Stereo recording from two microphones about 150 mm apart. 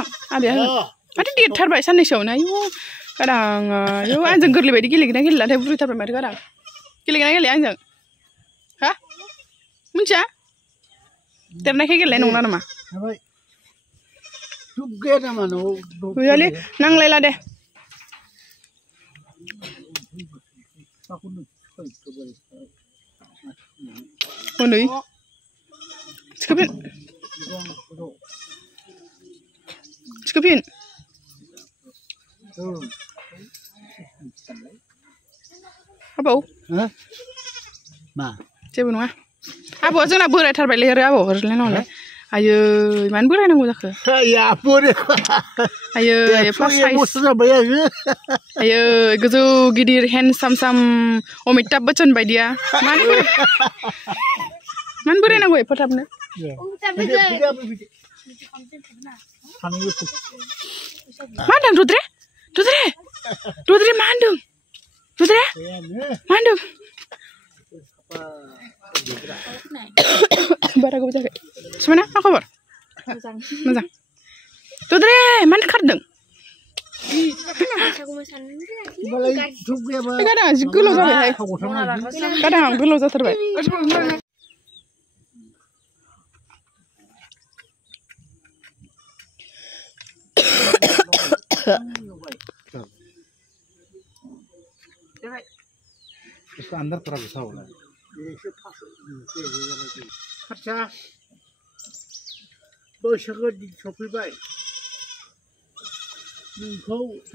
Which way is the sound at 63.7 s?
10° right (ahead or behind).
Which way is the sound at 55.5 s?
30° left (ahead or behind).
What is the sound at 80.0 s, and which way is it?
A woman's voice, 35° right (ahead or behind).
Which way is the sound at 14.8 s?
Centre (ahead or behind).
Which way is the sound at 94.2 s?
90° right.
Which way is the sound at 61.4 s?
5° right (ahead or behind).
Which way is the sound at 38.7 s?
Centre (ahead or behind).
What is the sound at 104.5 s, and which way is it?
Sheep, 65° right (ahead or behind).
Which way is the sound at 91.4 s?
15° left (ahead or behind).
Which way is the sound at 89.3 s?
20° left (ahead or behind).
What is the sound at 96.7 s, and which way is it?
Speech, 50° left (ahead or behind).